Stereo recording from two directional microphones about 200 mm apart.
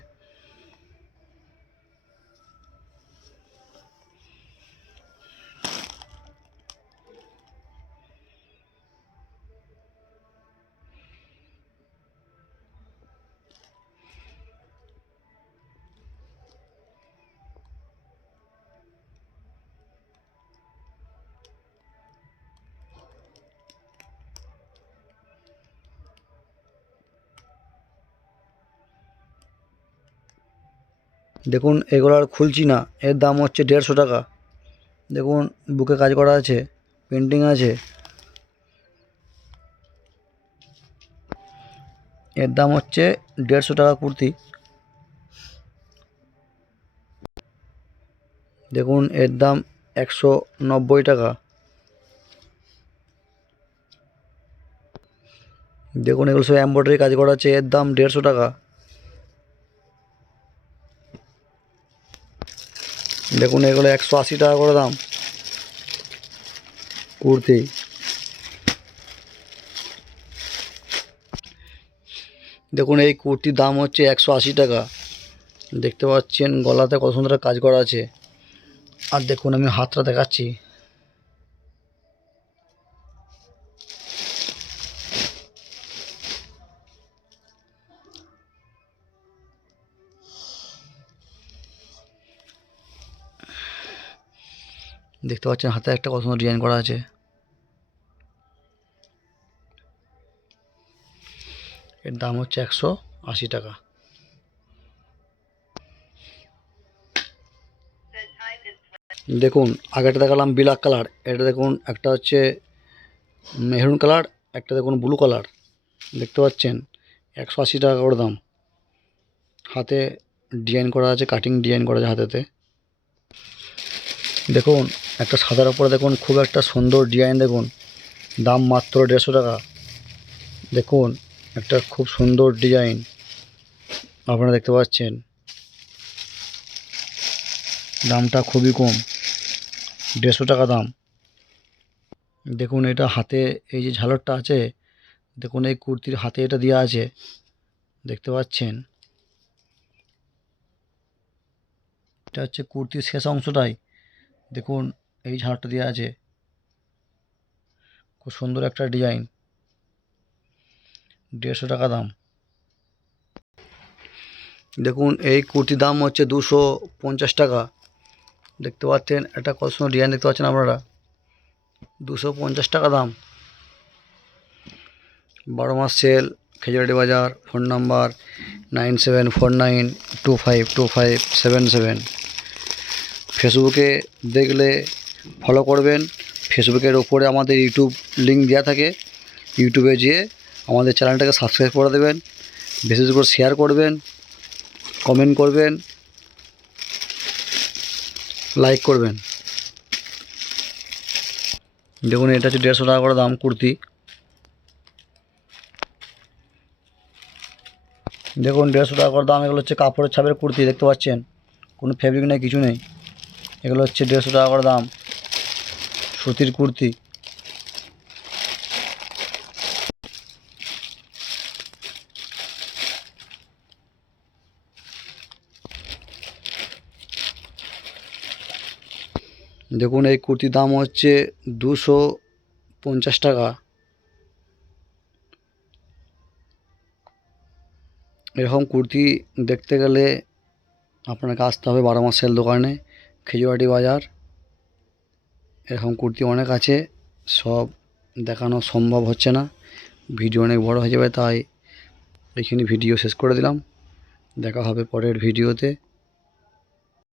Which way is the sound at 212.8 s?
45° right (ahead or behind).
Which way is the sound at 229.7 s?
5° right (ahead or behind).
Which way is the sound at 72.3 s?
10° right (ahead or behind).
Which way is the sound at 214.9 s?
50° right (ahead or behind).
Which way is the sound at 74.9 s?
55° right (ahead or behind).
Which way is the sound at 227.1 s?
60° right (ahead or behind).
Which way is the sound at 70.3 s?
65° right (ahead or behind).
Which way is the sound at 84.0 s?
60° right (ahead or behind).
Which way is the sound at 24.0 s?
35° right (ahead or behind).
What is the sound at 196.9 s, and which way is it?
Crumpling, 60° right (ahead or behind).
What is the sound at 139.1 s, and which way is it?
Crumpling, 60° right (ahead or behind).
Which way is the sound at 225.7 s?
60° right (ahead or behind).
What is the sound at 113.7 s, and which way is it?
Speech, 10° right (ahead or behind).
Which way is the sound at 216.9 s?
50° right (ahead or behind).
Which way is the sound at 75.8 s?
10° right (ahead or behind).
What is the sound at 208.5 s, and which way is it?
Speech, 15° left (ahead or behind).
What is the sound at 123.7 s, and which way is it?
Crumpling, 65° right (ahead or behind).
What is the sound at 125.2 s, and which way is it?
Speech, centre (ahead or behind).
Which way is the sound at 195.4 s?
5° right (ahead or behind).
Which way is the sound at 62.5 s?
65° right (ahead or behind).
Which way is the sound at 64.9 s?
65° right (ahead or behind).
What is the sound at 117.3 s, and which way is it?
Speech, 5° right (ahead or behind).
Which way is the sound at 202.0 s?
Centre (ahead or behind).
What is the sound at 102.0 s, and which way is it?
Speech, 5° right (ahead or behind).